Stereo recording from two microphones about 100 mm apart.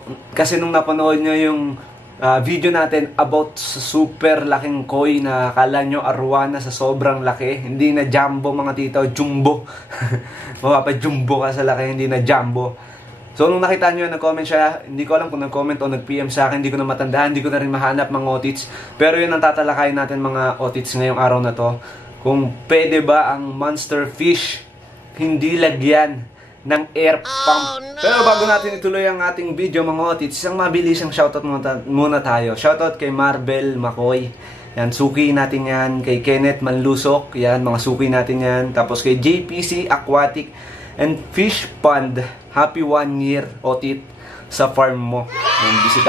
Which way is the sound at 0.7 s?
10° right (ahead or behind).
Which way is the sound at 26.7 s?
Centre (ahead or behind).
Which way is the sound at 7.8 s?
15° left (ahead or behind).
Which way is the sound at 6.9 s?
10° right (ahead or behind).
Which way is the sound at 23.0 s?
5° left (ahead or behind).